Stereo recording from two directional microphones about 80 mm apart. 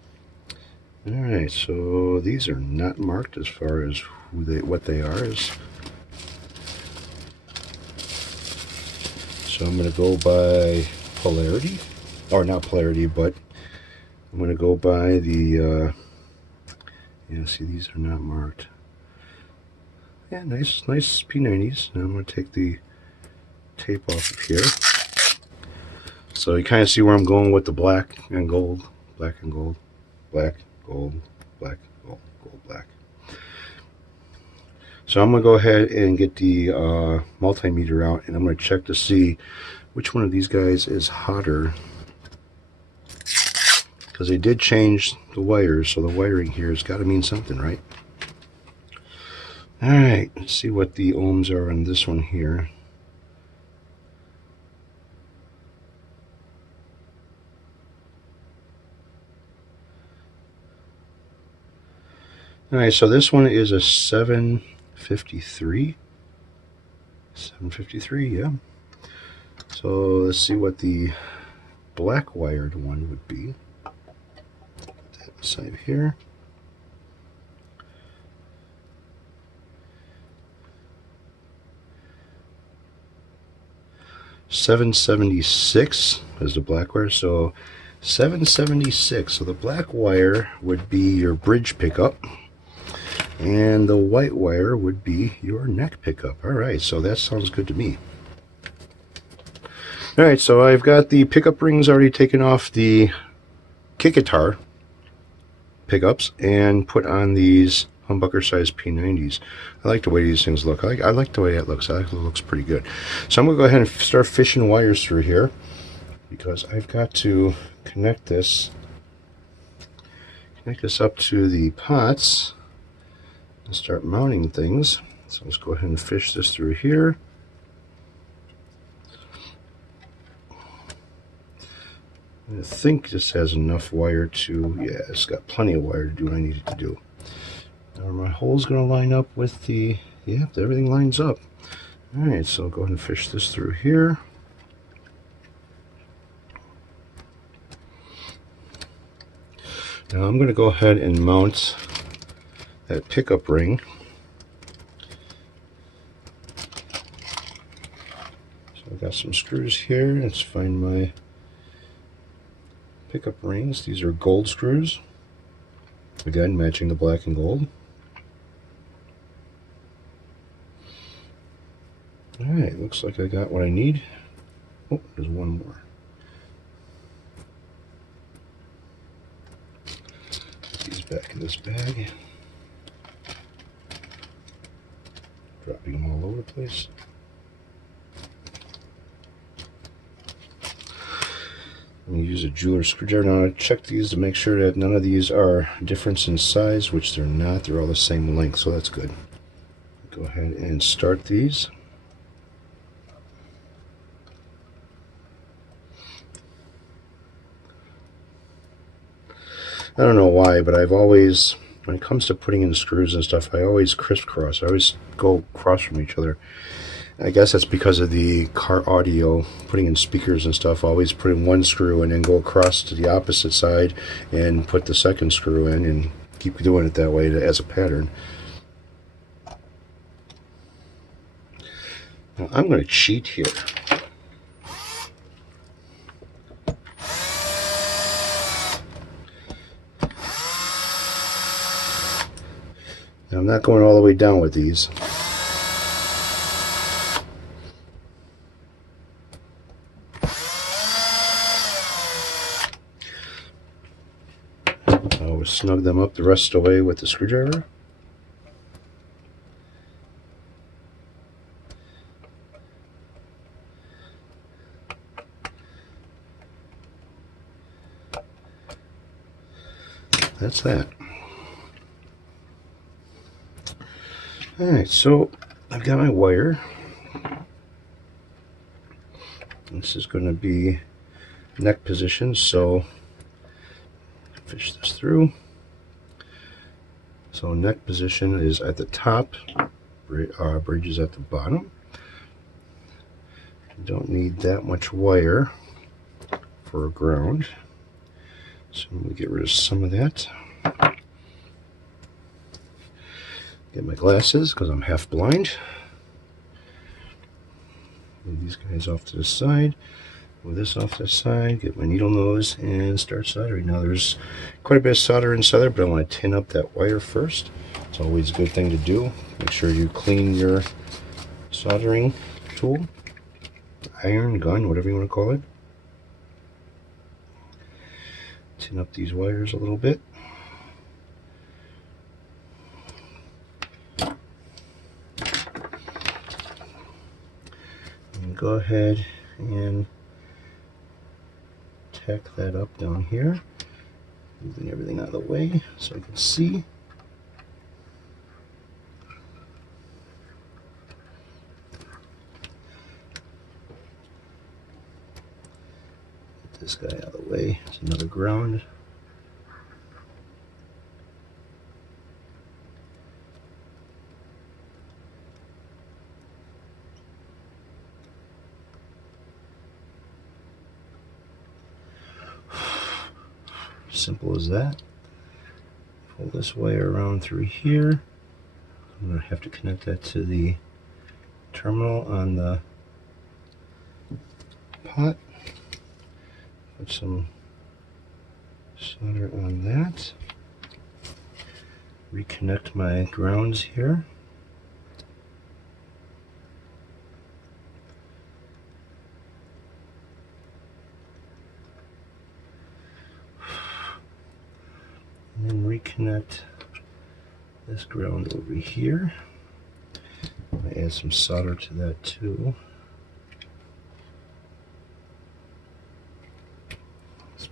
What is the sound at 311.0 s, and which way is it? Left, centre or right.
Speech, left.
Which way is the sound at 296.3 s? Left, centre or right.
Left.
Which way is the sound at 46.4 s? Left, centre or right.
Centre.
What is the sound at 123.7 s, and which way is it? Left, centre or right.
Speech, left.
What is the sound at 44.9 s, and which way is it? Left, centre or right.
Speech, centre.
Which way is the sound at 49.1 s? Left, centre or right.
Centre.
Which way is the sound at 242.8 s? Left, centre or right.
Left.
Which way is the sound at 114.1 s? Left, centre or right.
Left.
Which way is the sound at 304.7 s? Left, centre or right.
Centre.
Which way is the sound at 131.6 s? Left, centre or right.
Left.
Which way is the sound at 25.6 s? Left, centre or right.
Left.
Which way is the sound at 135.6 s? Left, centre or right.
Left.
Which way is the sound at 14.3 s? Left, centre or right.
Left.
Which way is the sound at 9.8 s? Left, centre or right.
Right.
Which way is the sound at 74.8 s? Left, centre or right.
Right.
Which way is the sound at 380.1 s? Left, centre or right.
Centre.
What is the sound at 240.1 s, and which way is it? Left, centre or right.
Drill, left.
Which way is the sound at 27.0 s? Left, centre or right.
Left.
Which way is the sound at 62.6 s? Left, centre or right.
Centre.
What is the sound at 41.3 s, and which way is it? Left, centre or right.
Speech, left.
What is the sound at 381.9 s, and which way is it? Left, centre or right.
Speech, right.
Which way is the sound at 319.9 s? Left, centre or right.
Right.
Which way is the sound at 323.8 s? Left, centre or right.
Left.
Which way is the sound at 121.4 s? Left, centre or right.
Left.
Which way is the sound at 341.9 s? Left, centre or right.
Right.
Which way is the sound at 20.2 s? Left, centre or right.
Left.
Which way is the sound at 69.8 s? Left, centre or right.
Right.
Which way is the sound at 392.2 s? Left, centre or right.
Right.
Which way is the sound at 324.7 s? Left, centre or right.
Left.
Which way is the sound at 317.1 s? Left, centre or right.
Right.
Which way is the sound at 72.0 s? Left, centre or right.
Centre.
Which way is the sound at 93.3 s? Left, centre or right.
Centre.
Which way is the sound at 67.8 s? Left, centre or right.
Right.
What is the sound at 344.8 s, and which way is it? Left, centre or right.
Speech, right.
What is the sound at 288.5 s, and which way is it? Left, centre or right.
Speech, left.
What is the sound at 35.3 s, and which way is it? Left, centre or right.
Speech, centre.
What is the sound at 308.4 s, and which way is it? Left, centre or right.
Speech, right.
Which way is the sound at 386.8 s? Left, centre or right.
Centre.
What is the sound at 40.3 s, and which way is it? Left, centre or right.
Speech, left.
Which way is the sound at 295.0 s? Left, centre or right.
Left.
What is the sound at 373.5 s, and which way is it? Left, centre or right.
Speech, right.